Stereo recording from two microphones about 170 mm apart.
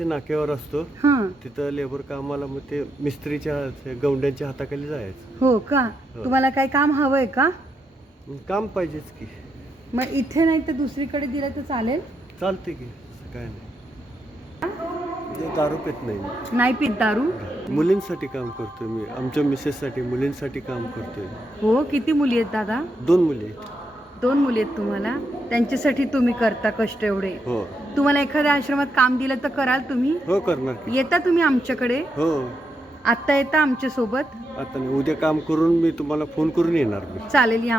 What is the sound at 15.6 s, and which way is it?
Speech, 15° left (ahead or behind).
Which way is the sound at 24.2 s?
5° left (ahead or behind).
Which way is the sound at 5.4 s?
15° right (ahead or behind).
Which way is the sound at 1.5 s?
Centre (ahead or behind).